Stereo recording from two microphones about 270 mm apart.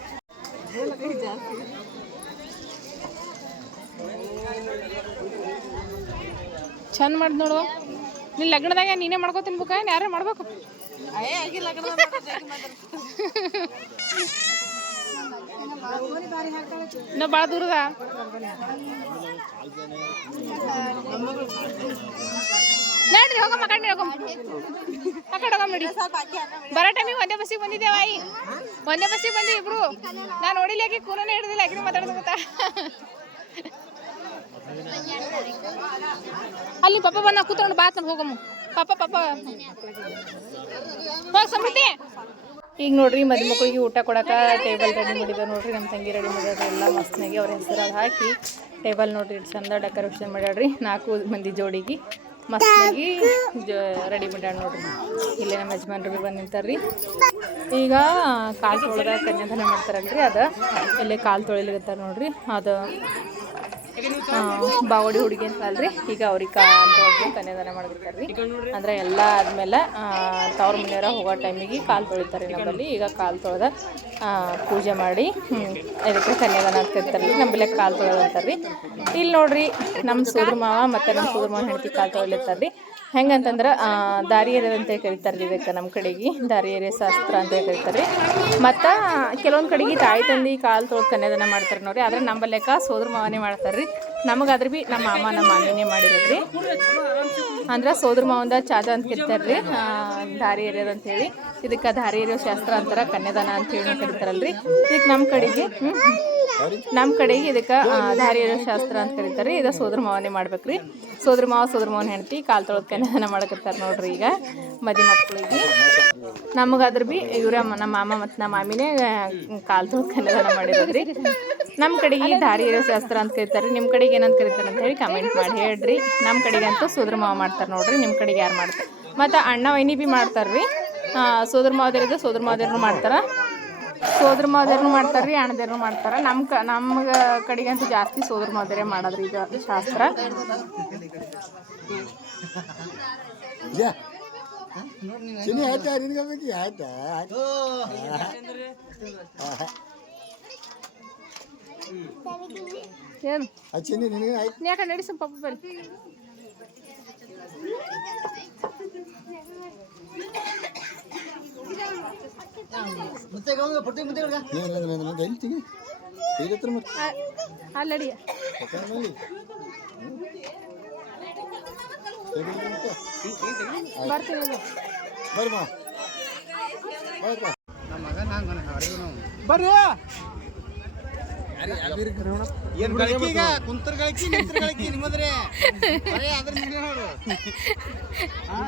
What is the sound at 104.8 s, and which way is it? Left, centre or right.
Speech, right.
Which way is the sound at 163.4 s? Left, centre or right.
Right.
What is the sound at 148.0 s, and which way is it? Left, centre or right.
A man's voice, left.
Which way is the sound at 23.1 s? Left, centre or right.
Centre.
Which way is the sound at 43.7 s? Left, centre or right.
Centre.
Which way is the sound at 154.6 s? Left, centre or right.
Centre.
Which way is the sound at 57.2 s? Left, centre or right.
Right.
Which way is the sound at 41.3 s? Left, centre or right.
Centre.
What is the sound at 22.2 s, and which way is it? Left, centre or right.
Baby cry, centre.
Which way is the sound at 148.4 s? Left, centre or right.
Left.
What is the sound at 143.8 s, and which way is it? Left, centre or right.
A man's voice, centre.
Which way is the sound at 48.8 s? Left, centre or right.
Centre.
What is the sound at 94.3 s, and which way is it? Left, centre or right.
A woman's voice, centre.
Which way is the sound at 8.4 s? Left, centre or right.
Centre.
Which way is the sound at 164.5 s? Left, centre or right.
Centre.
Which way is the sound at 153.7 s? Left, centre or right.
Left.